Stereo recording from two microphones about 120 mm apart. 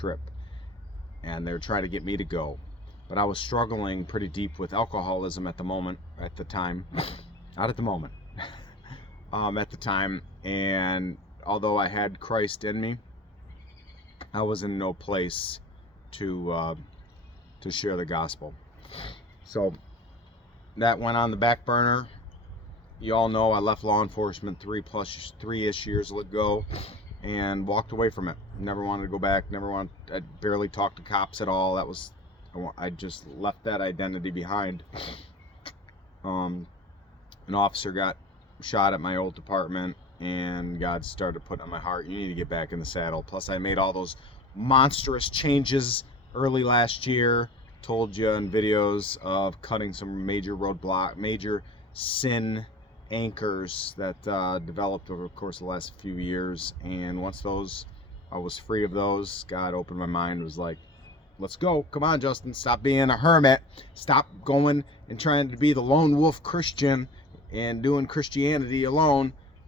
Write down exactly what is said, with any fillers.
trip, and they were trying to get me to go. But I was struggling pretty deep with alcoholism at the moment, at the time, not at the moment, um, at the time, and although I had Christ in me, I was in no place to uh, to share the gospel. So that went on the back burner. You all know I left law enforcement three plus three-ish years ago and walked away from it. Never wanted to go back. Never wanted. I barely talked to cops at all. That was, I just left that identity behind. Um, an officer got shot at my old department, and God started putting on my heart, you need to get back in the saddle. Plus, I made all those monstrous changes early last year. Told you in videos of cutting some major roadblock, major sin anchors that uh, developed over the course of the last few years. And once those, I was free of those, God opened my mind and was like, let's go. Come on, Justin. Stop being a hermit. Stop going and trying to be the lone wolf Christian and doing Christianity alone.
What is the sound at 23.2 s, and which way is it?
Speech, 45° left (ahead or behind).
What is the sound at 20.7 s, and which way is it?
Speech, 40° left (ahead or behind).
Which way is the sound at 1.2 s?
45° left (ahead or behind).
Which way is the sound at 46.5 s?
45° left (ahead or behind).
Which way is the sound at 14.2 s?
45° left (ahead or behind).